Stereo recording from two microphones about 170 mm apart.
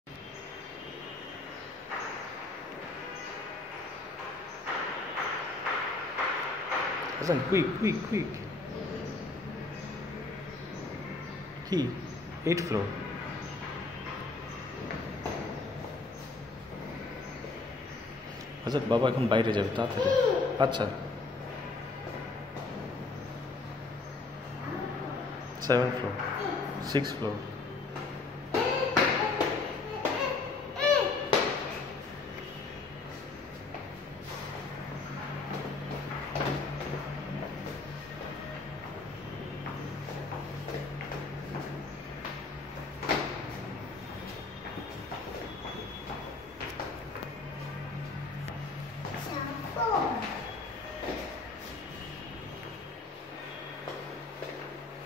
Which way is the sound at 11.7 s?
25° right (ahead or behind).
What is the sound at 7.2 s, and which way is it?
Speech, 20° right (ahead or behind).